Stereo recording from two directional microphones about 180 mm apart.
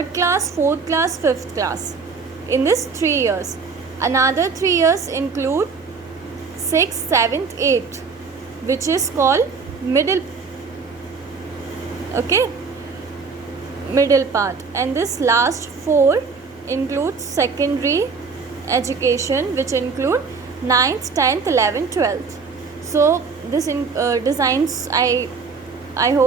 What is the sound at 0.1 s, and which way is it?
A woman's voice, 15° right (ahead or behind).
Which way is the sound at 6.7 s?
15° right (ahead or behind).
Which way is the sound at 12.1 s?
15° right (ahead or behind).